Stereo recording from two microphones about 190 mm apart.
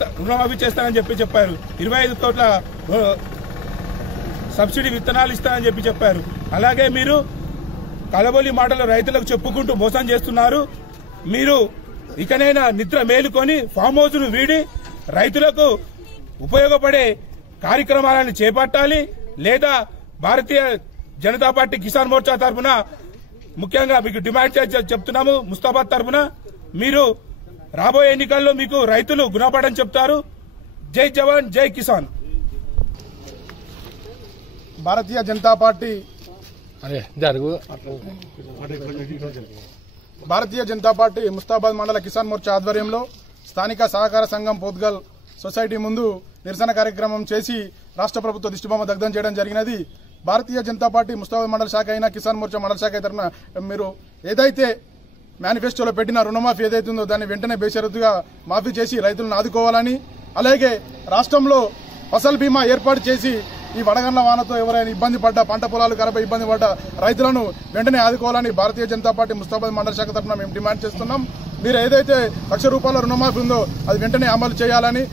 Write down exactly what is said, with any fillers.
రుణమాఫీ చేస్తానని చెప్పి చెప్పారు. ఇరవై ఐదు కోట్ల సబ్సిడీ విత్తనాలు ఇస్తానని చెప్పి చెప్పారు. అలాగే మీరు కలబొలి మాటలు రైతులకు చెప్పుకుంటూ మోసం చేస్తున్నారు. మీరు ఇకనైనా నిద్ర మేలుకొని ఫామ్ హౌస్ ను వీడి రైతులకు ఉపయోగపడే కార్యక్రమాలను చేపట్టాలి. లేదా భారతీయ జనతా పార్టీ కిసాన్ మోర్చా తరఫున ముఖ్యంగా మీకు డిమాండ్ చేసి చెప్తున్నాము. ముస్తాబాద్ తరఫున మీరు రాబోయే ఎన్నికల్లో మీకు రైతులు గుణపాఠం చెప్తారు. జై జవాన్ జై కిసాన్. భారతీయ జనతా పార్టీ భారతీయ జనతా పార్టీ ముస్తాబాద్ మండల కిసాన్ మోర్చా ఆధ్వర్యంలో స్థానిక సహకార సంఘం పోత్గల్ సొసైటీ ముందు నిరసన కార్యక్రమం చేసి రాష్ట్ర ప్రభుత్వ దిష్టిబొమ్మ దగ్ధం చేయడం జరిగినది. భారతీయ జనతా పార్టీ ముస్తాబాద్ మండల శాఖ అయినా కిసాన్ మోర్చా మండల శాఖ తరఫున మీరు ఏదైతే మేనిఫెస్టోలో పెట్టిన రుణమాఫీ ఏదైతుందో దాన్ని వెంటనే బేషరతుగా మాఫీ చేసి రైతులను ఆదుకోవాలని, అలాగే రాష్ట్రంలో ఫసల్ బీమా ఏర్పాటు చేసి ఈ వడగండ్ల వానతో ఎవరైనా ఇబ్బంది పడ్డా, పంట పొలాలు కరపై ఇబ్బంది పడ్డ రైతులను వెంటనే ఆదుకోవాలని భారతీయ జనతా పార్టీ ముస్తాబాద్ మండల శాఖ తరఫున మేము డిమాండ్ చేస్తున్నాం. మీరు ఏదైతే లక్ష రూపాయల రుణమాఫీ ఉందో అది వెంటనే అమలు చేయాలని,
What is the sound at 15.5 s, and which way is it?
A man's voice, 45° left (ahead or behind).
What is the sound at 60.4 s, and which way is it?
Speech, 15° left (ahead or behind).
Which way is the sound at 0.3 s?
20° left (ahead or behind).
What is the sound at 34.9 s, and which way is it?
Speech, 15° left (ahead or behind).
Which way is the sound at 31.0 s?
15° left (ahead or behind).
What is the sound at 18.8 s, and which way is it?
A man's voice, 15° left (ahead or behind).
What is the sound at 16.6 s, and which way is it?
Speech, 20° left (ahead or behind).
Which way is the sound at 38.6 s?
50° left (ahead or behind).